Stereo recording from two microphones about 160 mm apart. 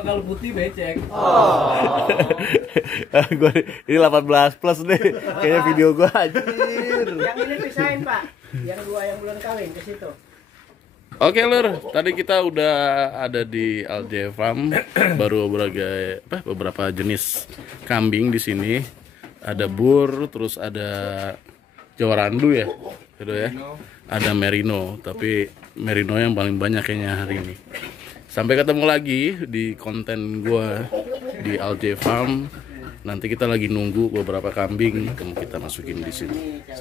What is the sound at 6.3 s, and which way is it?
Speech, 45° left (ahead or behind).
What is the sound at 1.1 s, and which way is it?
Speech, centre (ahead or behind).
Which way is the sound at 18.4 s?
10° right (ahead or behind).